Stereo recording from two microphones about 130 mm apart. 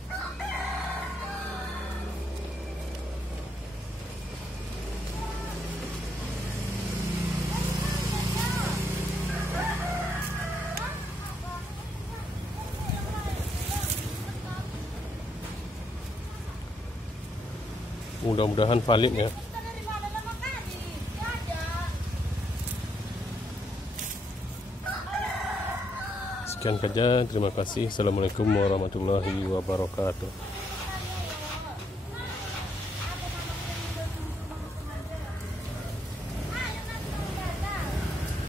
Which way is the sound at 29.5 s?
25° left (ahead or behind).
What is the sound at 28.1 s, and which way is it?
Speech, 55° left (ahead or behind).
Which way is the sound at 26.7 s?
40° left (ahead or behind).